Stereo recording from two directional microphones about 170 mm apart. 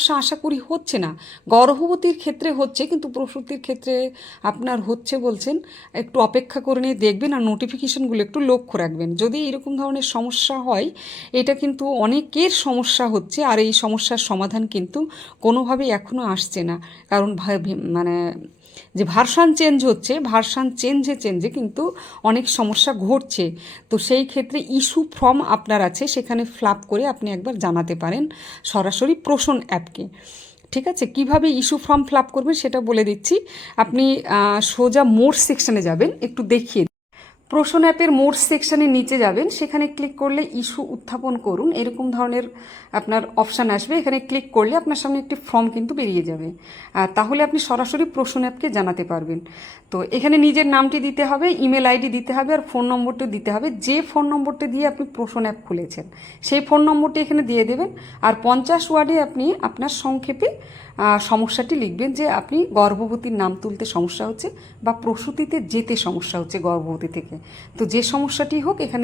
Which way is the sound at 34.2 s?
5° right (ahead or behind).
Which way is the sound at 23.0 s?
5° right (ahead or behind).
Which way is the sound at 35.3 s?
10° left (ahead or behind).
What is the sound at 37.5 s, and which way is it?
A woman's voice, 15° right (ahead or behind).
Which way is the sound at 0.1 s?
10° right (ahead or behind).